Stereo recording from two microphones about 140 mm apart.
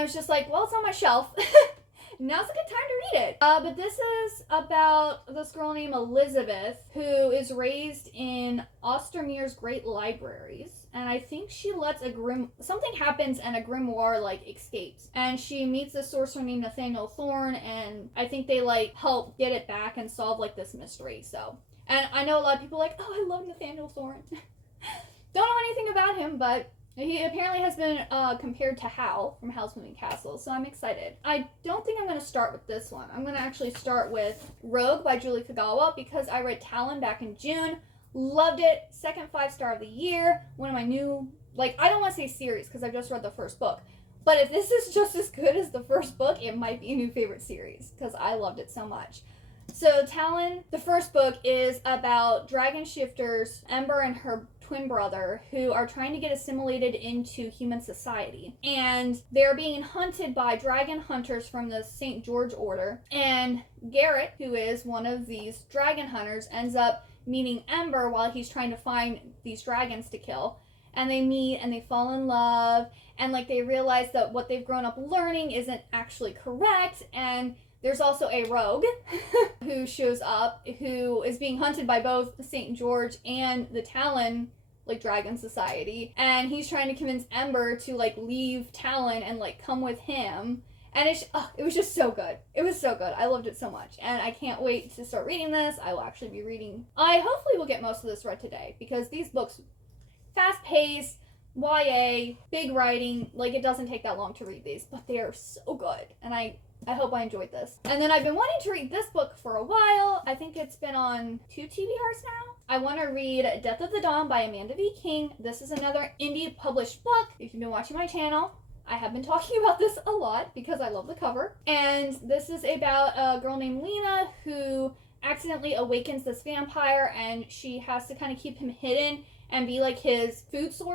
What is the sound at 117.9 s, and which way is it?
Speech, 55° right (ahead or behind).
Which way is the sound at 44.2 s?
40° right (ahead or behind).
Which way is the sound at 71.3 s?
45° right (ahead or behind).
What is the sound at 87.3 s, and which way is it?
A woman's voice, 40° right (ahead or behind).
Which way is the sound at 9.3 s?
50° right (ahead or behind).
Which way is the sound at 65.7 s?
45° right (ahead or behind).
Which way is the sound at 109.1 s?
50° right (ahead or behind).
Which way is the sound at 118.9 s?
45° right (ahead or behind).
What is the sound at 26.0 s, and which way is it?
A woman's voice, 45° right (ahead or behind).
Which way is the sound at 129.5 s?
45° right (ahead or behind).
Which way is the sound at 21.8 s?
45° right (ahead or behind).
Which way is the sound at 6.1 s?
40° right (ahead or behind).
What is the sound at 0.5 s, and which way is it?
A woman's voice, 45° right (ahead or behind).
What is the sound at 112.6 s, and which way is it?
A woman's voice, 45° right (ahead or behind).